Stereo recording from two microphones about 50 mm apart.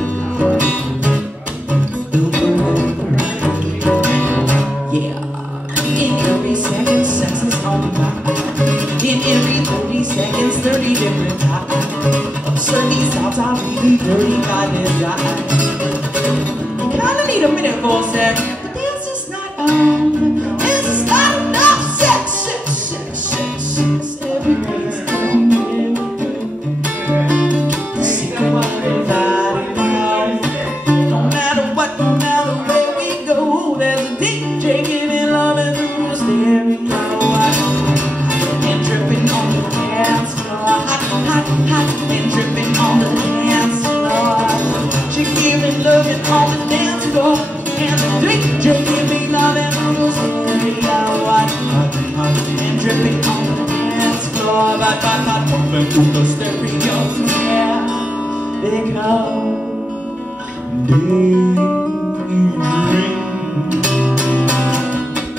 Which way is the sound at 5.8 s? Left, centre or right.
Right.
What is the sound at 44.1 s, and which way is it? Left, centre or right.
Music, right.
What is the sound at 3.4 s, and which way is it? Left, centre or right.
Music, left.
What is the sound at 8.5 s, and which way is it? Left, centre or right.
Music, right.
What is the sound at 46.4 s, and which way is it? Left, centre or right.
Music, left.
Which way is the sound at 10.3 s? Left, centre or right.
Right.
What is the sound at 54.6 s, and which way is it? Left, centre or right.
Music, right.